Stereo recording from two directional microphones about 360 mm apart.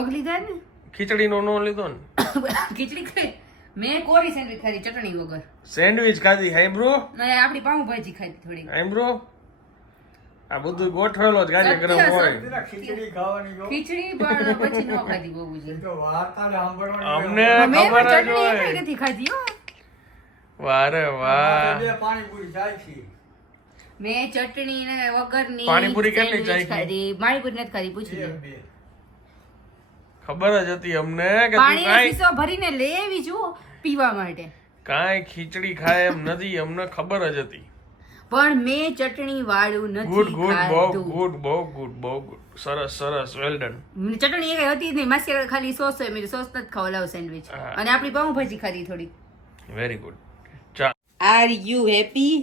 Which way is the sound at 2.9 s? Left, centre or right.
Right.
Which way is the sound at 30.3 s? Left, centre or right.
Centre.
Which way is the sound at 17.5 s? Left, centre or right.
Centre.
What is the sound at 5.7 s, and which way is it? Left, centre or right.
Speech, centre.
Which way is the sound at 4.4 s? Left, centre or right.
Right.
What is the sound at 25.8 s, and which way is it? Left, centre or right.
Speech, centre.